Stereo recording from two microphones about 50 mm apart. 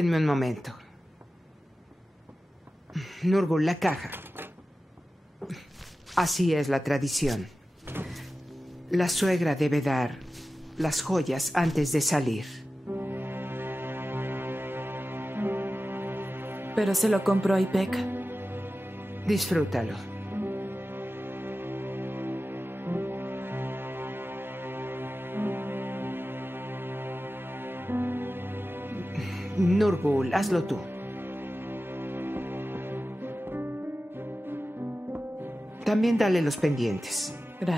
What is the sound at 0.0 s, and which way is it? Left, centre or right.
Speech, centre.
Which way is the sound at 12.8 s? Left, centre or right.
Right.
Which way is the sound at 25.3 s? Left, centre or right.
Right.